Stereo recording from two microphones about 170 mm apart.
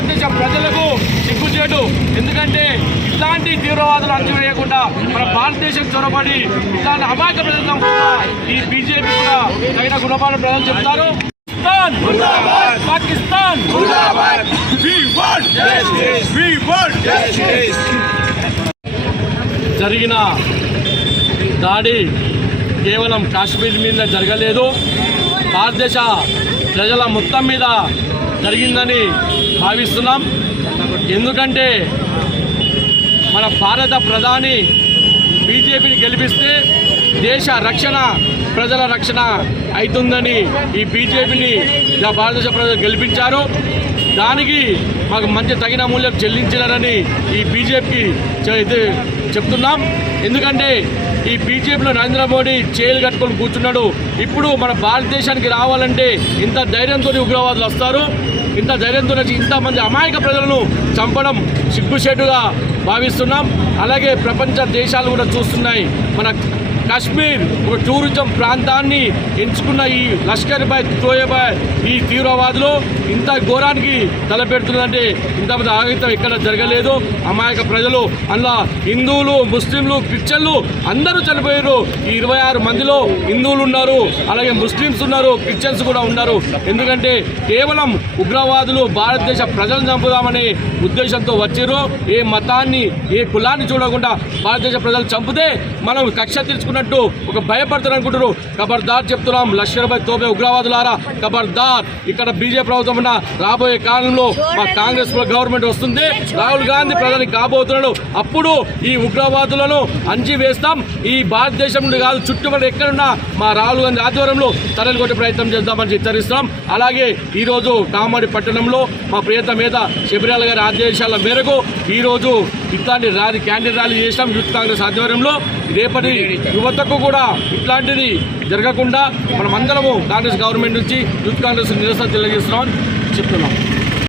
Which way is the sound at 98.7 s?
5° left (ahead or behind).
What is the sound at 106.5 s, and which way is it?
A man's voice, 5° left (ahead or behind).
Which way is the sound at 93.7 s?
5° left (ahead or behind).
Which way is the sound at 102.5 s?
35° left (ahead or behind).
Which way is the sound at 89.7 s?
Centre (ahead or behind).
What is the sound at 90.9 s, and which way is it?
A man's voice, centre (ahead or behind).